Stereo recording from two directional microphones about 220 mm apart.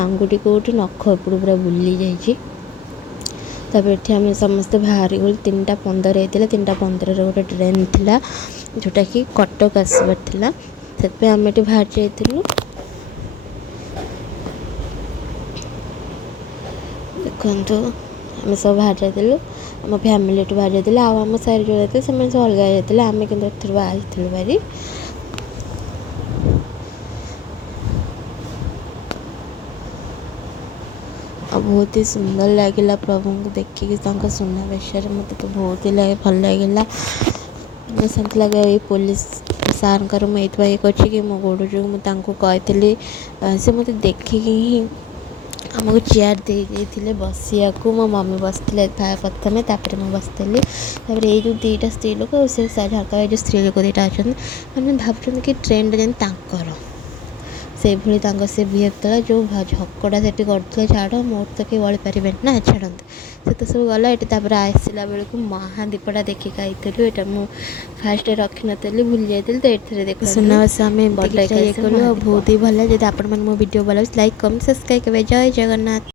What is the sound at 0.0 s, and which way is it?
A woman's voice, 35° left (ahead or behind).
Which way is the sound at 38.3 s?
35° left (ahead or behind).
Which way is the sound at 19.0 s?
35° left (ahead or behind).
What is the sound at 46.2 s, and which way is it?
Speech, 50° left (ahead or behind).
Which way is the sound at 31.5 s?
45° left (ahead or behind).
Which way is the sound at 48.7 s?
40° left (ahead or behind).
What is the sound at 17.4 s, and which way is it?
A woman's voice, 35° left (ahead or behind).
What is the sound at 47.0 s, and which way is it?
Speech, 35° left (ahead or behind).